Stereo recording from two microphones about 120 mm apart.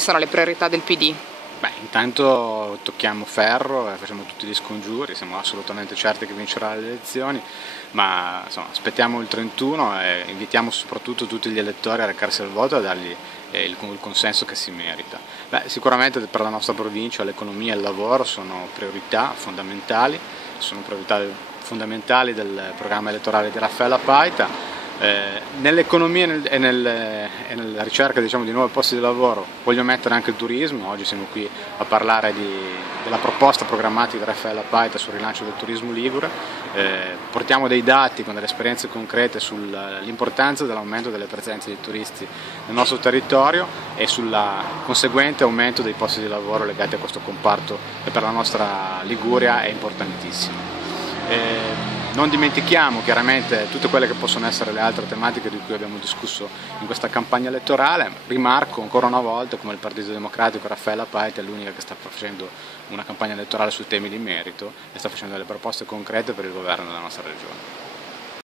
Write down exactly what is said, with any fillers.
Sono le priorità del P D? Beh, intanto tocchiamo ferro e facciamo tutti gli scongiuri, siamo assolutamente certi che vincerà le elezioni, ma insomma, aspettiamo il trentuno e invitiamo soprattutto tutti gli elettori a recarsi al voto e a dargli eh, il, il consenso che si merita. Beh, sicuramente per la nostra provincia l'economia e il lavoro sono priorità fondamentali, sono priorità fondamentali del programma elettorale di Raffaella Paita. Eh, nell'economia e, nel, e, nel, e nella ricerca, diciamo, di nuovi posti di lavoro voglio mettere anche il turismo. Oggi siamo qui a parlare di, della proposta programmatica di Raffaella Paita sul rilancio del turismo ligure. Eh, portiamo dei dati con delle esperienze concrete sull'importanza dell'aumento delle presenze di turisti nel nostro territorio e sul conseguente aumento dei posti di lavoro legati a questo comparto che per la nostra Liguria è importantissimo. Eh, Non dimentichiamo chiaramente tutte quelle che possono essere le altre tematiche di cui abbiamo discusso in questa campagna elettorale. Rimarco ancora una volta come il Partito Democratico, Raffaella Paita è l'unica che sta facendo una campagna elettorale su temi di merito e sta facendo delle proposte concrete per il governo della nostra regione.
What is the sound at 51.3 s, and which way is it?
Speech, 20° right (ahead or behind).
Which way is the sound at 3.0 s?
30° right (ahead or behind).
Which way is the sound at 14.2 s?
35° right (ahead or behind).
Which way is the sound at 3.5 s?
15° right (ahead or behind).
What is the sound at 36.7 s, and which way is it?
Speech, 20° right (ahead or behind).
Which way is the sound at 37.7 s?
30° right (ahead or behind).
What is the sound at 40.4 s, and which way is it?
Speech, 30° right (ahead or behind).